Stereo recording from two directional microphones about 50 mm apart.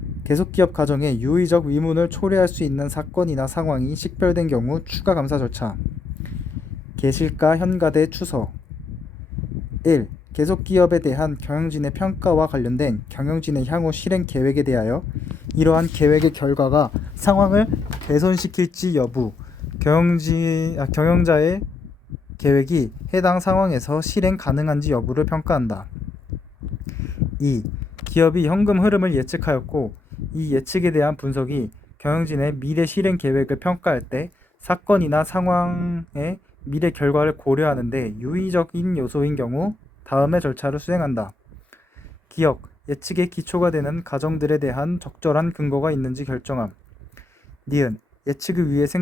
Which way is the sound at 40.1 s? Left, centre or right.
Left.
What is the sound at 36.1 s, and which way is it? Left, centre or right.
Speech, left.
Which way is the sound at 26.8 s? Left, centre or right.
Left.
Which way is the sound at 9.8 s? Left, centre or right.
Left.